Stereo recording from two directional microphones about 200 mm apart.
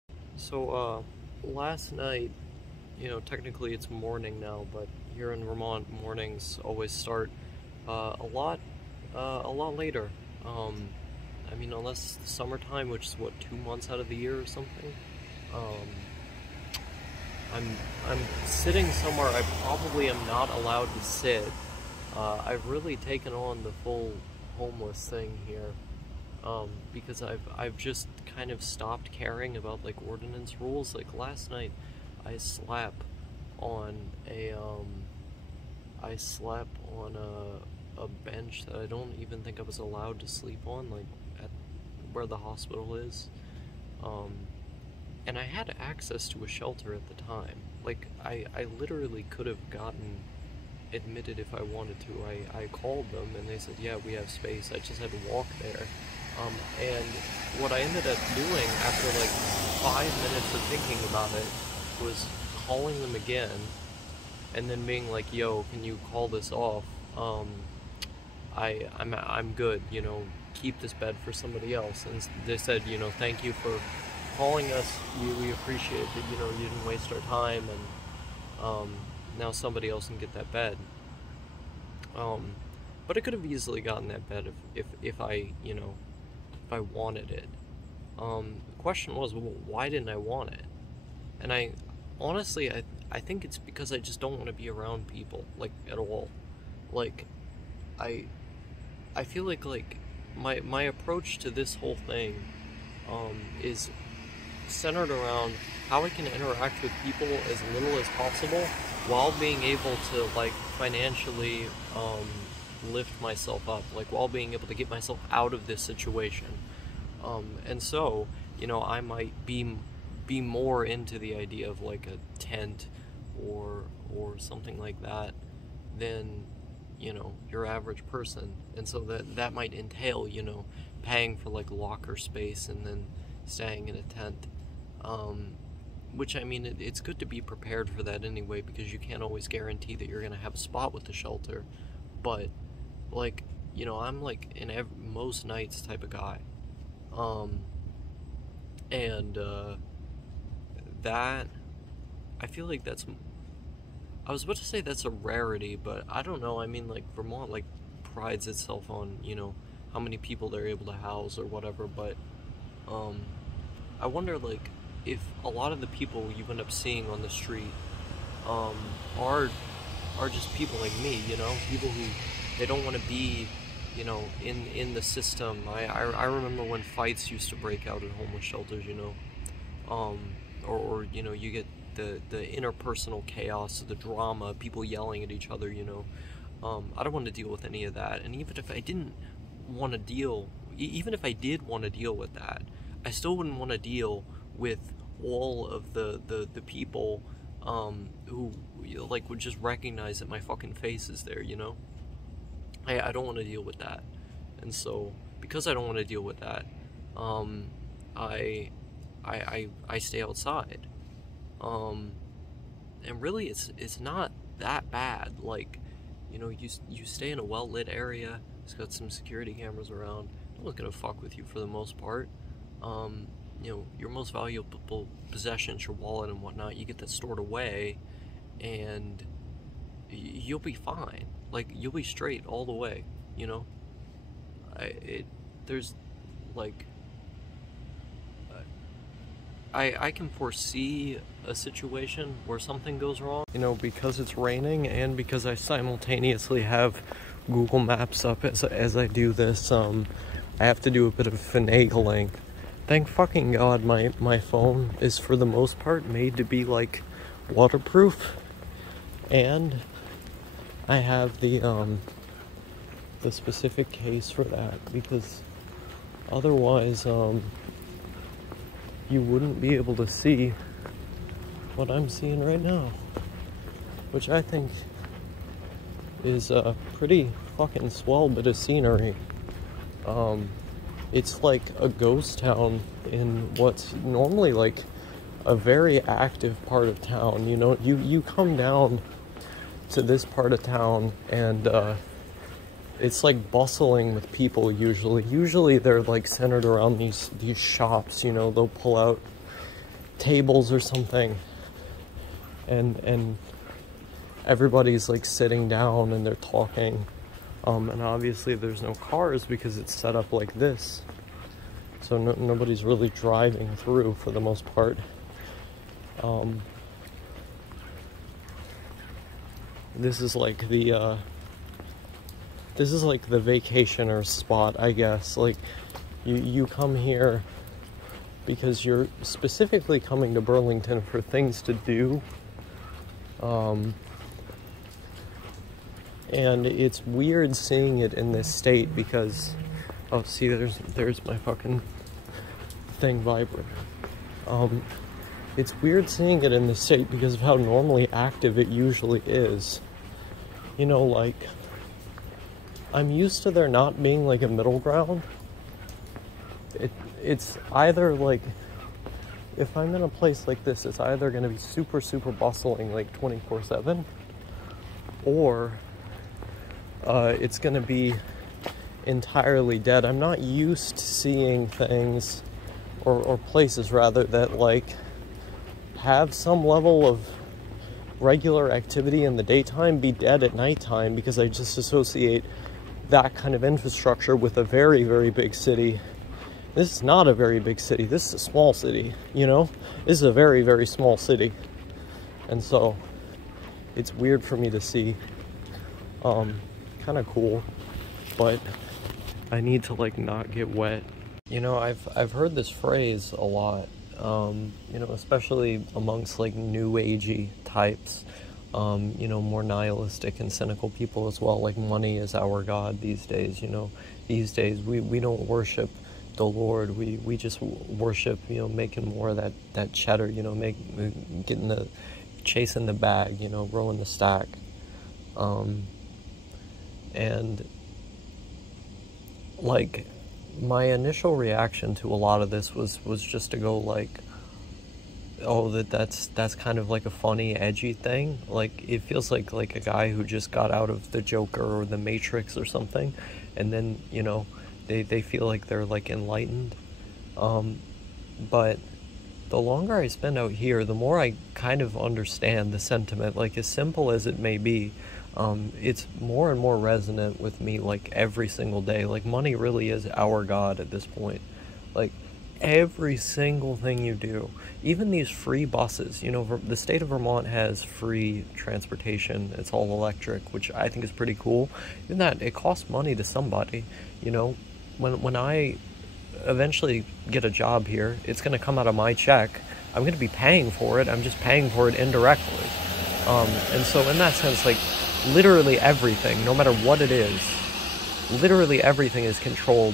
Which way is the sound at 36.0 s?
5° right (ahead or behind).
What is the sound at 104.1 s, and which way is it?
Vehicle, 50° right (ahead or behind).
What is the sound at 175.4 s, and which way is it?
Speech, centre (ahead or behind).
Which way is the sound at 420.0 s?
15° right (ahead or behind).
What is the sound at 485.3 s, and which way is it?
Speech, 5° right (ahead or behind).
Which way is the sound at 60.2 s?
5° left (ahead or behind).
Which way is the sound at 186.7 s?
Centre (ahead or behind).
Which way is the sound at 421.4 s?
20° right (ahead or behind).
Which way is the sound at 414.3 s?
5° right (ahead or behind).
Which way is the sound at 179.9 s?
Centre (ahead or behind).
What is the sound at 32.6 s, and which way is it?
Speech, centre (ahead or behind).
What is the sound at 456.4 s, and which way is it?
Speech, 30° left (ahead or behind).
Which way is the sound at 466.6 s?
15° right (ahead or behind).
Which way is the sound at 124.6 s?
5° left (ahead or behind).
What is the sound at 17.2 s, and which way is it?
Vehicle, 50° right (ahead or behind).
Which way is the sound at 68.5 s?
Centre (ahead or behind).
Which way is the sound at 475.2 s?
5° right (ahead or behind).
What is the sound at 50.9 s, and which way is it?
Speech, centre (ahead or behind).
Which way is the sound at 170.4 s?
35° right (ahead or behind).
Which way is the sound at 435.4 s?
Centre (ahead or behind).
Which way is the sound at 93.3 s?
Centre (ahead or behind).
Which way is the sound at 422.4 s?
10° right (ahead or behind).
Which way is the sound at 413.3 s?
15° left (ahead or behind).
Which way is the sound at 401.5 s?
15° right (ahead or behind).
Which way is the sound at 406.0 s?
Centre (ahead or behind).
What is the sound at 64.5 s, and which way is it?
Speech, centre (ahead or behind).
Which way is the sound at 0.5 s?
5° right (ahead or behind).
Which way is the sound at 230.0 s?
Centre (ahead or behind).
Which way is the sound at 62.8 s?
Centre (ahead or behind).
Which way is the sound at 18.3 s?
55° right (ahead or behind).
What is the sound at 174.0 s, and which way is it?
Speech, centre (ahead or behind).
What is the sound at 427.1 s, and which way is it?
Speech, 5° right (ahead or behind).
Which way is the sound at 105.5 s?
50° right (ahead or behind).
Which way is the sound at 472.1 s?
Centre (ahead or behind).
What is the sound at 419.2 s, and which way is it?
Speech, 15° right (ahead or behind).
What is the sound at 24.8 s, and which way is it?
Speech, 10° right (ahead or behind).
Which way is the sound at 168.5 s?
15° left (ahead or behind).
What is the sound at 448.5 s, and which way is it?
Speech, 15° left (ahead or behind).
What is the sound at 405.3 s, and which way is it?
Speech, 15° left (ahead or behind).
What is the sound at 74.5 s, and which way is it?
Speech, 45° right (ahead or behind).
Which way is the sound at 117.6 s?
Centre (ahead or behind).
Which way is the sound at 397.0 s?
15° left (ahead or behind).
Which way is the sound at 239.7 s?
Centre (ahead or behind).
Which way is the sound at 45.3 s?
Centre (ahead or behind).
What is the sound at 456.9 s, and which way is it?
Speech, 15° left (ahead or behind).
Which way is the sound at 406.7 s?
15° right (ahead or behind).